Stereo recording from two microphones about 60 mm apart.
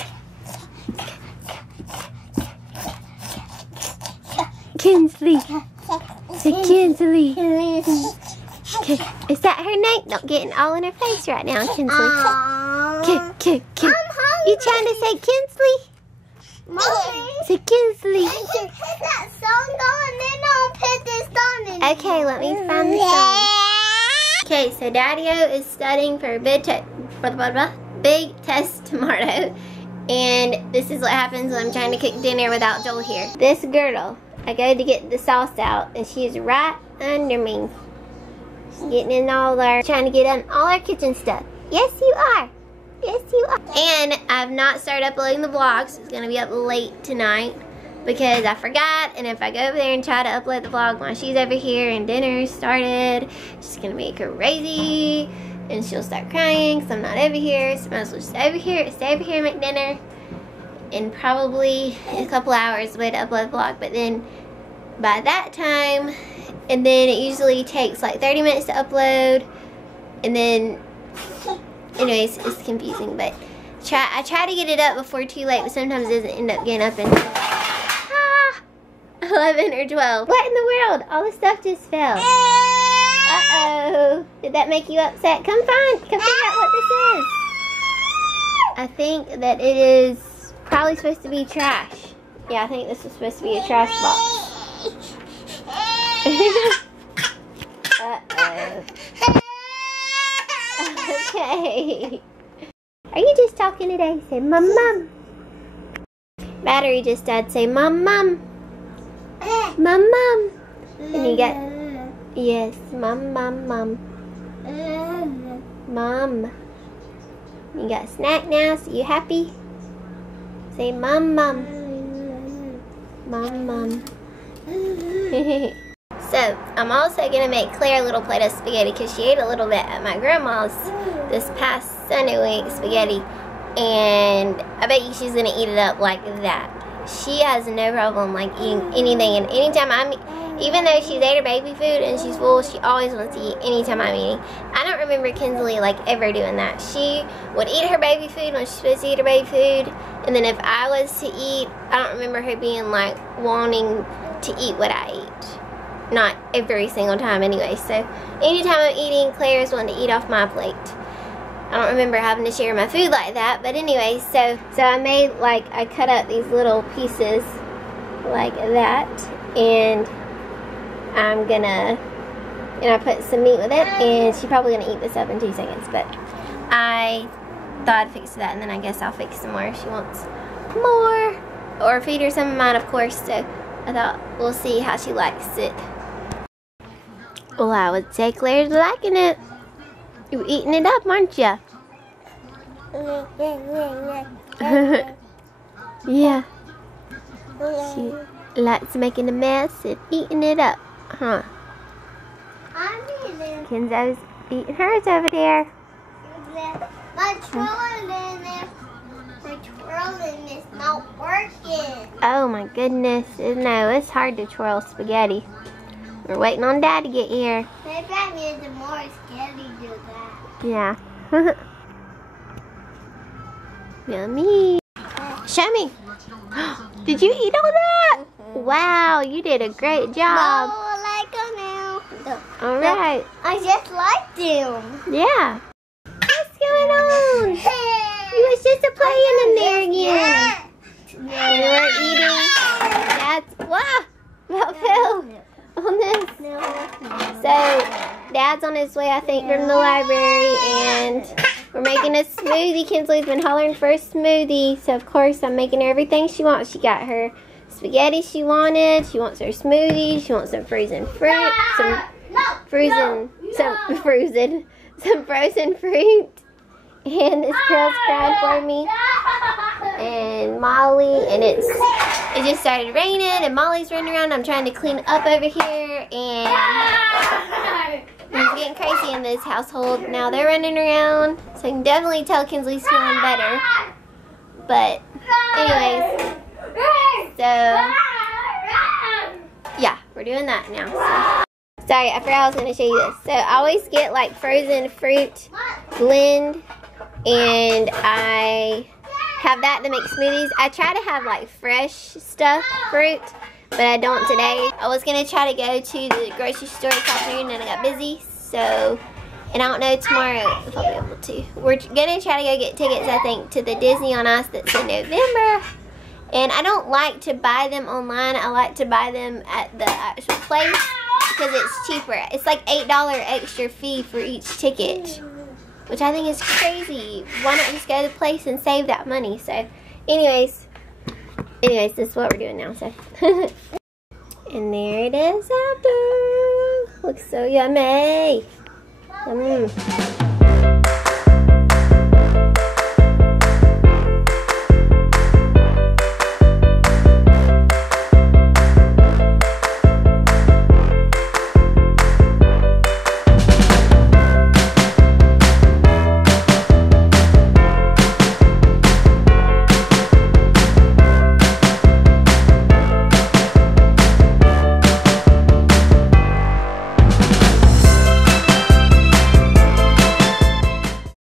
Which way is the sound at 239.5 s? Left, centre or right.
Centre.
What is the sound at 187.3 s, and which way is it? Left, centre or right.
A child's voice, centre.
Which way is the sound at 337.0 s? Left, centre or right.
Right.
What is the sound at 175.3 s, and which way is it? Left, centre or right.
Speech, centre.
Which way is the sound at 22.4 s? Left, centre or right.
Right.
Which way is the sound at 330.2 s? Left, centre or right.
Left.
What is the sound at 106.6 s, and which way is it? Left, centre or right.
A child's voice, centre.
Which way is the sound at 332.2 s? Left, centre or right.
Left.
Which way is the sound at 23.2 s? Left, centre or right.
Centre.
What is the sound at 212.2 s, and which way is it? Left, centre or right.
A woman's voice, centre.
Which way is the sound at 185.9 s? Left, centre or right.
Centre.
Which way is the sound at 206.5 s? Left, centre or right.
Centre.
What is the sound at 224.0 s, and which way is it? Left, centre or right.
A child's voice, centre.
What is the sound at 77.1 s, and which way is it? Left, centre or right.
Dishes, centre.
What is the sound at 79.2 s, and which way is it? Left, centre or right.
A woman's voice, centre.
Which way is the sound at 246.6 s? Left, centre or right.
Centre.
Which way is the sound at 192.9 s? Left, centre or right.
Centre.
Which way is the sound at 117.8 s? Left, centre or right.
Centre.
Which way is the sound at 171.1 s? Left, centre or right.
Centre.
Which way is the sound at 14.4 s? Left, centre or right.
Centre.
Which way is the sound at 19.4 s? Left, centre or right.
Left.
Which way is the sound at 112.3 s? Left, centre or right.
Centre.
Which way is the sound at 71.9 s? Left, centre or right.
Centre.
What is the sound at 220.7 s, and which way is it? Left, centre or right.
Speech, centre.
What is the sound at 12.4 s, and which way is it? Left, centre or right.
Baby cry, left.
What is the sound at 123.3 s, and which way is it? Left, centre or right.
A child's voice, centre.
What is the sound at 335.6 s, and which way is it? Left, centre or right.
Child singing, right.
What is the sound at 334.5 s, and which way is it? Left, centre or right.
Speech, centre.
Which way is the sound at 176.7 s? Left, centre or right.
Centre.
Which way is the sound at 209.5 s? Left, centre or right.
Centre.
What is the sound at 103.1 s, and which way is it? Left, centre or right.
A child's voice, centre.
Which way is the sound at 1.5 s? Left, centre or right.
Centre.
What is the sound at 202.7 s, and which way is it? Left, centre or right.
Babbling, right.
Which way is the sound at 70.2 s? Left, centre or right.
Centre.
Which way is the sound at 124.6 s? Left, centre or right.
Centre.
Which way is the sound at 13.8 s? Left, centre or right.
Left.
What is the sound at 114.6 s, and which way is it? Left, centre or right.
A child's voice, centre.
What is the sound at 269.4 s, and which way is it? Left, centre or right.
A child's voice, centre.